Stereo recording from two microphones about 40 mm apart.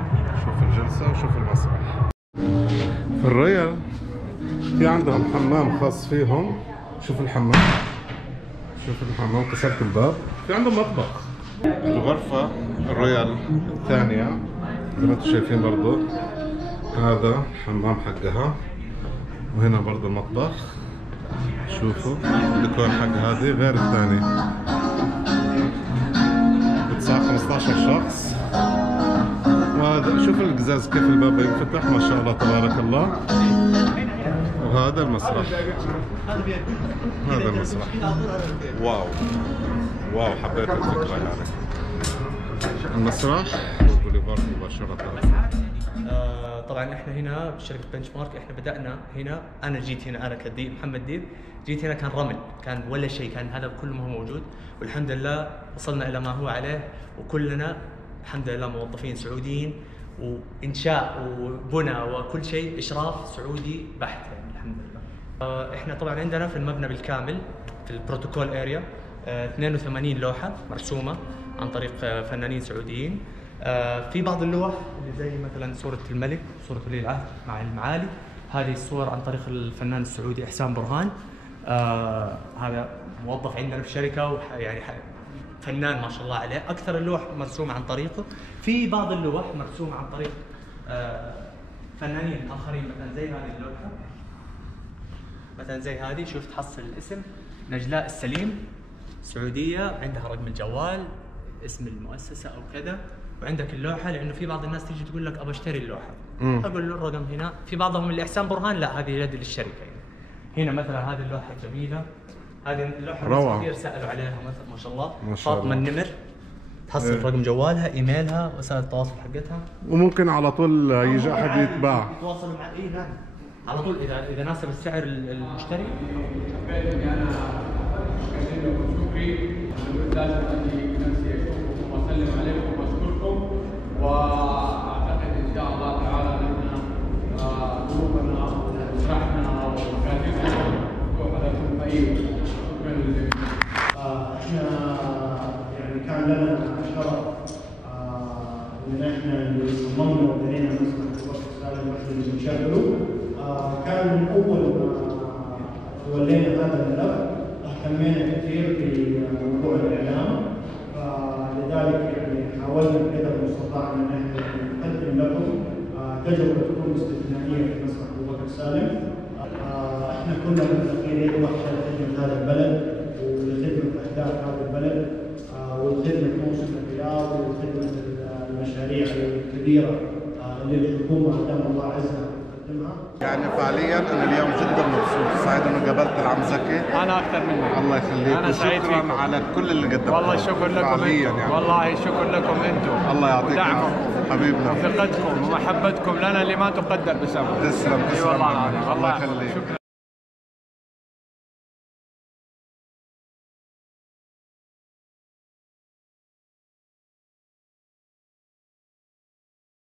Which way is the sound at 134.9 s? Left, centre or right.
Centre.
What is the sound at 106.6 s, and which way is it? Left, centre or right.
A man's voice, left.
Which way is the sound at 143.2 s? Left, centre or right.
Left.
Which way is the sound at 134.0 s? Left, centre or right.
Centre.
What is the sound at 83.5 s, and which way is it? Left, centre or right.
Speech, right.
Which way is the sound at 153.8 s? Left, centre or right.
Centre.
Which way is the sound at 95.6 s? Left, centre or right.
Centre.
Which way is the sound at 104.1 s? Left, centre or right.
Centre.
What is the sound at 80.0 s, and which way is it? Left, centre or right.
Speech, right.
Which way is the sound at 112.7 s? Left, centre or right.
Centre.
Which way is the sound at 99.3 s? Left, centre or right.
Right.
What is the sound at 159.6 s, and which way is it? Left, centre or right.
Chant, centre.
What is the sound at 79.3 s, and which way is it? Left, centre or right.
Speech, right.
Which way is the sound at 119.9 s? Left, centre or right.
Right.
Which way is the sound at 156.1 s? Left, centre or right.
Centre.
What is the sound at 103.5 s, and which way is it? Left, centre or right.
A man's voice, centre.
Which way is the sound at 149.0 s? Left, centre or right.
Centre.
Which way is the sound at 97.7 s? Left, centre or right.
Left.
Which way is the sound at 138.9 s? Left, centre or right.
Centre.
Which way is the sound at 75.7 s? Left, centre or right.
Centre.